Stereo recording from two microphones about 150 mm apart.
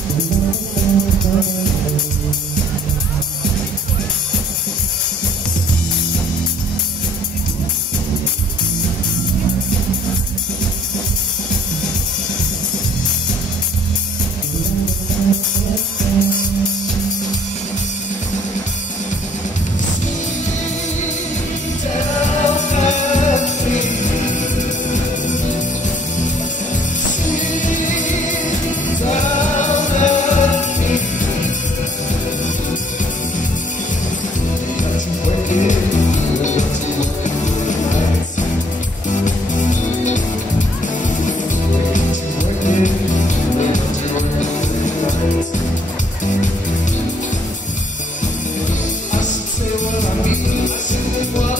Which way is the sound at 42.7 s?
55° left (ahead or behind).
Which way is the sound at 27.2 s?
55° left (ahead or behind).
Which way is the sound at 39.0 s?
55° left (ahead or behind).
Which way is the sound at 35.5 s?
55° left (ahead or behind).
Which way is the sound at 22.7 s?
55° left (ahead or behind).